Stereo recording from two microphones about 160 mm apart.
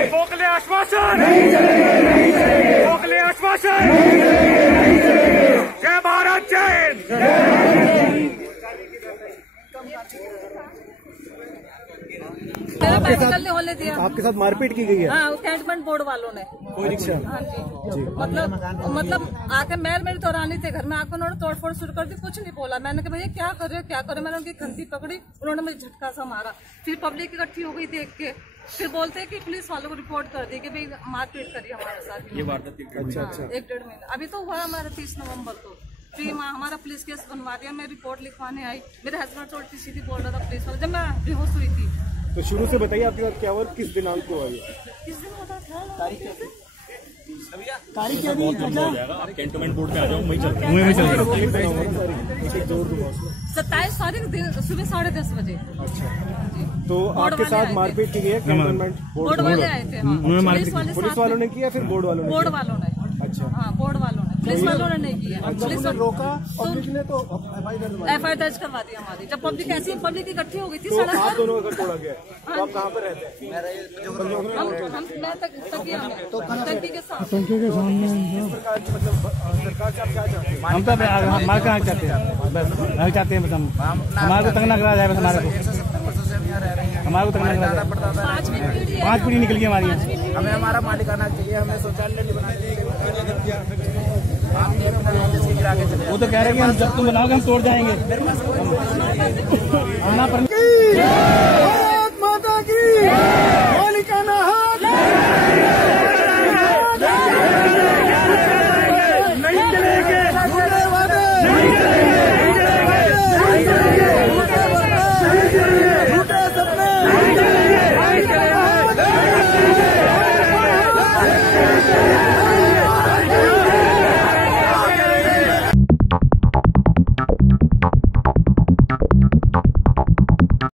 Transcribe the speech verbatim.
खोखले आश्वासन नहीं चलेंगे, नहीं चलेंगे। खोखले आश्वासन नहीं चलेंगे, नहीं चलेंगे। जय भारत, जय आपके साथ होने दिया। आपके साथ मारपीट की गई है? हाँ, कैंटनमेंट बोर्ड वालों ने। अच्छा। हाँ जी, जी। मतलब मतलब आके मैर मेरी तो रानी थे घर में, आकर उन्होंने तोड़फोड़ शुरू कर दी। कुछ नहीं बोला। मैंने कहा भैया क्या कर रहे हो, क्या कर रहे हो। मैंने उनकी खंती पकड़ी, उन्होंने मुझे झटका सा मारा। फिर पब्लिक इकट्ठी हो गई देख के, फिर बोलते हैं कि पुलिस वालों को रिपोर्ट कर दी कि भाई मारपीट करी हमारे साथ। ये वारदात अच्छा अच्छा एक डेढ़ महीना अभी तो हुआ हमारे तीस नवम्बर को। फिर हमारा पुलिस केस बनवा दिया। मैं रिपोर्ट लिखवाने आई, मेरे हस्बैंड तो उल्टी सीधी बोल रहा था पुलिस वाले, जब मैं बेहोश हुई थी। तो शुरू से बताइए आपके साथ क्या हुआ, किस दिनांक को आई? किस दिन होता था, तारीख क्या थी? तारीख क्या थी? आप कैंटनमेंट बोर्ड पे आ जाओ, वहीं सत्ताईस तारीख सुबह साढ़े दस बजे। अच्छा। तो आपके साथ मारपीट की गई है? कैंटनमेंट बोर्ड वाले आए थे। पुलिस वालों ने किया, फिर बोर्ड वालों ने? बोर्ड वालों ने। अच्छा। हाँ, बोर्ड वालों ने, पुलिस वालों ने नहीं किया। पुलिस ने रोका, पब्लिक ने तो एफ आई आर दर्ज करवा दी हमारी। जब पब्लिक ऐसी पब्लिक इकट्ठी हो गई थी सड़क पर। आप दोनों का घर तोड़ा गया। तो आप कहाँ पर रहते हैं? हम मैं तकिया में, टंकी के साथ। टंकी के सामने। इस प्रकार की मतलब सरकार से आप क्या चाहते हैं? हम तो हमारे कहाँ चाहते हैं, बस हम चाहते हैं, बस हमारे को तंग ना करा जाए, बस हमारे को हमारे को तंग ना करा जाए। पाँच पीढ़ी निकल गई हमारी। हमें हमारा मालिकाना चाहिए, हमें शौचालय नहीं बनाना चाहिए। वो तो कह रहे हैं कि हम जब तुम बनाओगे हम तोड़ जाएंगे। भारत माता की मालिकाना हक नहीं चलेंगे, झूठे सपने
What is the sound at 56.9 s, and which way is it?
Speech, 55° right (ahead or behind).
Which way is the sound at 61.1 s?
45° right (ahead or behind).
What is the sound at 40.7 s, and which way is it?
Speech, 5° right (ahead or behind).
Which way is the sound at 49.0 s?
50° right (ahead or behind).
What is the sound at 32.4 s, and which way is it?
Speech, 75° right (ahead or behind).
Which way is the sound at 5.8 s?
15° right (ahead or behind).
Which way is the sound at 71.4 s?
50° right (ahead or behind).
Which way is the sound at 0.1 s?
10° right (ahead or behind).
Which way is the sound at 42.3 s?
55° right (ahead or behind).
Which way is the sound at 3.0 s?
20° right (ahead or behind).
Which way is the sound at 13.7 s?
70° right (ahead or behind).